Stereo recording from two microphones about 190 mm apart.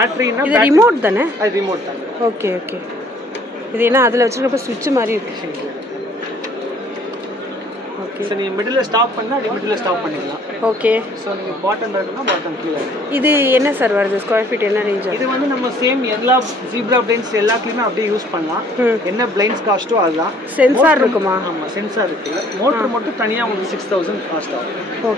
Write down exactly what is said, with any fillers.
பேட்டரினா இது ரிமோட் தானே? அது ரிமோட் தான். Okay okay. இது என்ன அதுல வச்சிருக்கப்ப ஸ்விட்ச் மாதிரி இருக்கு. ஓகே. சோ நீங்க மிடில்ல ஸ்டாப் பண்ணா அது மிடில்ல ஸ்டாப் பண்ணிக்கலாம். ஓகே. சோ நீங்க பாட்டம் இருக்குனா பாட்டம் கீழ இருக்கு. இது என்ன சார் வருது? ஸ்கொயர் ஃபீட் என்ன ரேஞ்ச்? இது வந்து நம்ம சேம் எல்லா ஜீப்ரா பிளைன்ஸ் எல்லாத்துலயுமே அப்படியே யூஸ் பண்ணலாம். என்ன பிளைன்ஸ் காஸ்டோ அதுதான். சென்சார் இருக்குமா? ஆமா சென்சார் இருக்கு. மோட்டர் மட்டும் தனியா உங்களுக்கு six thousand காஸ்ட் ஆகும்.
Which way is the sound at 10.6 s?
10° right (ahead or behind).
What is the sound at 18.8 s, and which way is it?
Speech, 20° right (ahead or behind).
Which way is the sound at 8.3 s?
20° right (ahead or behind).